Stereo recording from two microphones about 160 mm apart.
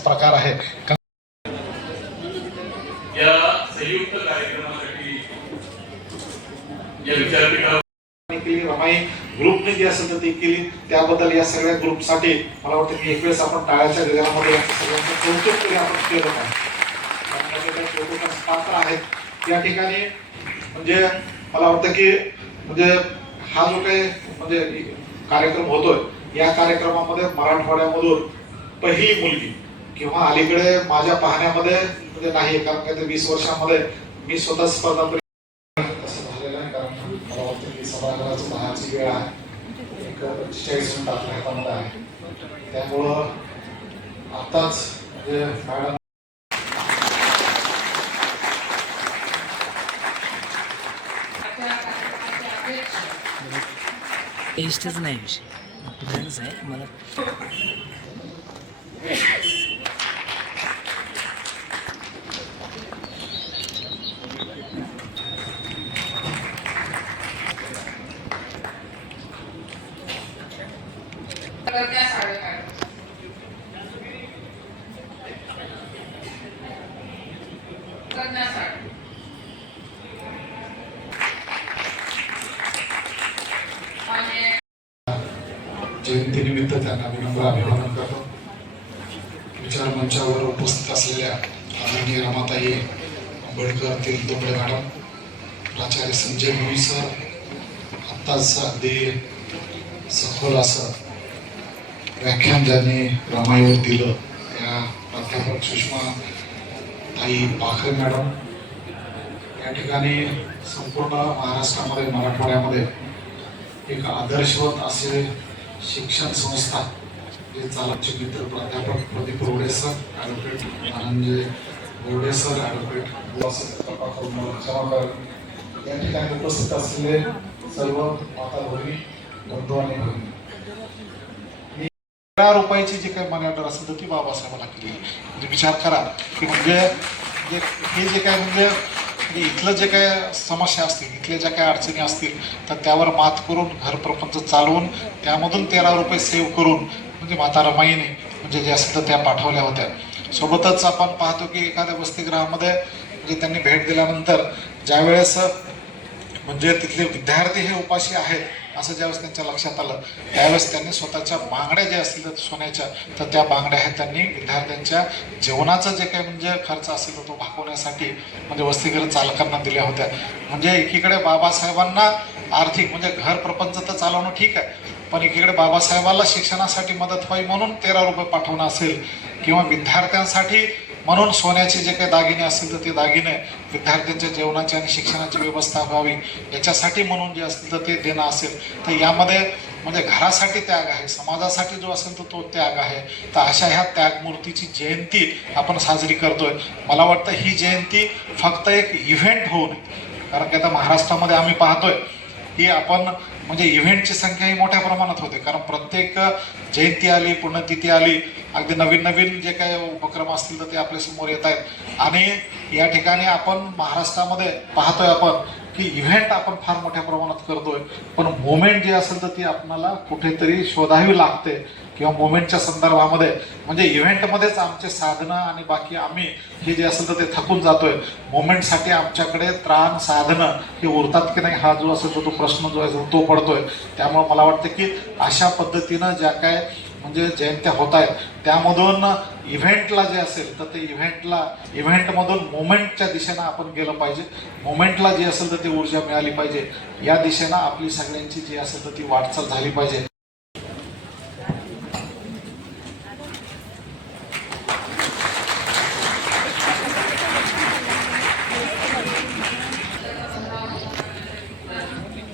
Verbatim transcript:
प्रकार आहे. या संयुक्त कार्यक्रमासाठी या विचारपीठा केली, रमाई ग्रुपने जी असेल ती केली, त्याबद्दल या सगळ्या ग्रुपसाठी मला वाटतं की एक वेळेस आपण टाळ्याच्या गजरामध्ये सगळ्यांचं कौतुक तरी आपण केलं पाहिजे. कौतुकास पात्र आहेत या ठिकाणी. म्हणजे मला वाटतं की म्हणजे हा जो काही म्हणजे कार्यक्रम होतोय या कार्यक्रमामध्ये मराठवाड्यामधून पहिली मुलगी किंवा अलीकडे माझ्या पाहण्यामध्ये म्हणजे नाही, कारण काय ते वीस वर्षामध्ये मी स्वतः स्पर्धा असं झालेलं आहे. कारण मला वाटतं की सभागृहाचं दहाची वेळ आहे, एक पंचेचाळीस मिनिटाच्या हातामध्ये आहे. त्यामुळं आताच म्हणजे मॅडम टेस्टच नाही विषय आहे मला. जयंतीनिमित्त त्यांना विनम्र अभिवादन करतो. विचार मंचावर उपस्थित असलेल्या आदरणीय रमाताई आंबेडकर तेलतुंबडे मॅडम, प्राचार्य संजय भुई सर, आत्ताच अगदी सखोल असं व्याख्यान ज्यांनी रमाईवर दिलं या प्राध्यापक सुषमा ताई पाखरे मॅडम, या ठिकाणी संपूर्ण महाराष्ट्रामध्ये मराठवाड्यामध्ये एक आदर्शवत असे शिक्षण संस्था जे चालकचे मित्र प्राध्यापक Pradeep Rode sir, advocate Dhananjay Rode sir, advocate या ठिकाणी उपस्थित असलेले सर्व माता भगिनी, बंधू आणि भगिनी, तेरा रुपयाची जी काही मनी ऑर्डर असेल तर ती बाबासाहेबांना केली. म्हणजे विचार करा की म्हणजे हे जे काय म्हणजे इथलं जे काय समस्या असतील, इथल्या ज्या काही अडचणी असतील तर त्यावर मात करून घर प्रपंच चालवून त्यामधून तेरा रुपये सेव्ह करून म्हणजे माता रमाईने म्हणजे जे असेल तर त्या पाठवल्या होत्या. सोबतच आपण पाहतो की एखाद्या वसतिगृहामध्ये म्हणजे त्यांनी भेट दिल्यानंतर ज्यावेळेस म्हणजे तिथले विद्यार्थी हे उपाशी आहेत असं ज्यावेळेस त्यांच्या लक्षात आलं त्यावेळेस त्यांनी स्वतःच्या बांगड्या ज्या असतील तर सोन्याच्या तर त्या बांगड्या आहेत त्यांनी विद्यार्थ्यांच्या जेवणाचं जे काही म्हणजे खर्च असेल तर तो भागवण्यासाठी म्हणजे वसतिगृह चालकांना दिल्या होत्या. म्हणजे एकीकडे बाबासाहेबांना आर्थिक म्हणजे घर प्रपंच तर चालवणं ठीक आहे, पण एकीकडे बाबासाहेबांना शिक्षणासाठी मदत व्हावी म्हणून तेरा रुपये पाठवणं असेल किंवा विद्यार्थ्यांसाठी म्हणून सोन्याचे जे काही दागिने असतील तर ते दागिने विद्यार्थ्यांच्या जेवणाची आणि शिक्षणाची व्यवस्था व्हावी याच्यासाठी म्हणून जे असतील तर ते देणं असेल तर यामध्ये म्हणजे घरासाठी त्याग आहे, समाजासाठी जो असेल तर तो त्याग आहे. तर अशा ह्या त्यागमूर्तीची जयंती आपण साजरी करतोय. मला वाटतं ही जयंती फक्त एक इव्हेंट होऊ नये, कारण की आता महाराष्ट्रामध्ये आम्ही पाहतोय की आपण म्हणजे इव्हेंटची संख्या ही मोठ्या प्रमाणात होते, कारण प्रत्येक जयंती आली, पुण्यतिथी आली, अगदी नवीन नवीन जे काही उपक्रम असतील तर ते आपल्यासमोर येत आहेत. आणि या ठिकाणी आपण महाराष्ट्रामध्ये पाहतोय आपण की इव्हेंट आपण फार मोठ्या प्रमाणात करतोय, पण मोमेंट जी असेल तर ती आपल्याला कुठेतरी शोधावी लागते किंवा मोमेंटच्या संदर्भामध्ये म्हणजे इव्हेंटमध्येच आमचे साधनं आणि बाकी आम्ही हे जे असेल तर ते थकून जातोय. मोमेंटसाठी आमच्याकडे त्राण साधनं हे उरतात की नाही हा जो असेल तो प्रश्न जो आहे तो पडतोय. त्यामुळे मला वाटतं की अशा पद्धतीनं ज्या काय म्हणजे जयंत्या होत आहेत त्यामधून इव्हेंटला जे असेल तर ते इव्हेंटला इव्हेंटमधून मोमेंटच्या दिशेनं आपण गेलं पाहिजे. मोमेंटला जी असेल तर ती ऊर्जा मिळाली पाहिजे, या दिशेनं आपली सगळ्यांची जी असेल तर ती वाटचाल झाली पाहिजे.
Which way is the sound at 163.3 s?
55° right (ahead or behind).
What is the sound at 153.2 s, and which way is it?
A man's voice, 70° right (ahead or behind).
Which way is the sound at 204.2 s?
45° right (ahead or behind).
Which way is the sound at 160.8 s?
60° right (ahead or behind).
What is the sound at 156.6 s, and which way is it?
A man's voice, 85° right.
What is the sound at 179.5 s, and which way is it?
A man's voice, 50° right (ahead or behind).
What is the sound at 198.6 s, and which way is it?
A man's voice, 45° right (ahead or behind).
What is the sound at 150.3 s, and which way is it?
A man's voice, 50° right (ahead or behind).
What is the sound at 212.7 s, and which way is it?
A man's voice, 45° right (ahead or behind).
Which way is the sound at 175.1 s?
45° right (ahead or behind).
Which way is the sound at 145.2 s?
50° right (ahead or behind).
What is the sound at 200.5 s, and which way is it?
A man's voice, 45° right (ahead or behind).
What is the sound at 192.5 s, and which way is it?
A man's voice, 50° right (ahead or behind).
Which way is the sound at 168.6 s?
50° right (ahead or behind).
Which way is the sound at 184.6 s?
50° right (ahead or behind).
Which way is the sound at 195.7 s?
50° right (ahead or behind).